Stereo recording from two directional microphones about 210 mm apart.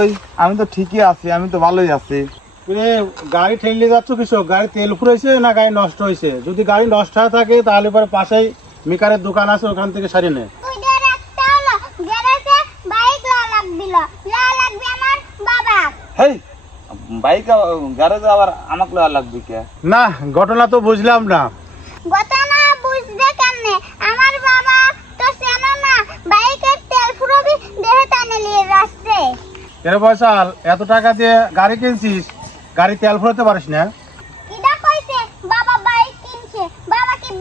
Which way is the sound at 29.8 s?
5° right (ahead or behind).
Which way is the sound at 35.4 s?
5° right (ahead or behind).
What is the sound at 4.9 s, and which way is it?
A man's voice, 15° right (ahead or behind).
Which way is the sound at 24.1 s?
5° left (ahead or behind).